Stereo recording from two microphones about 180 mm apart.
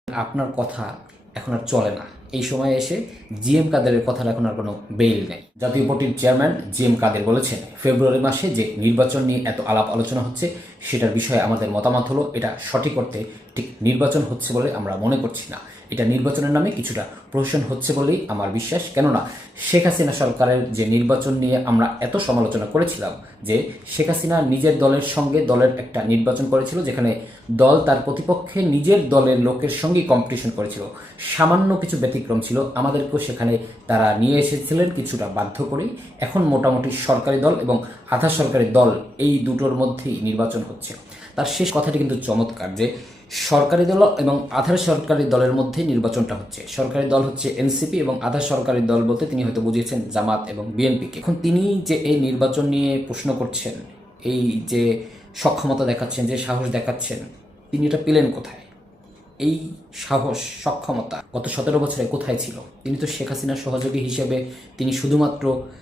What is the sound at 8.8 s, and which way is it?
Speech, 15° right (ahead or behind).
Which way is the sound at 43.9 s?
Centre (ahead or behind).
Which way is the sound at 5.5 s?
15° right (ahead or behind).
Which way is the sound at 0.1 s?
5° right (ahead or behind).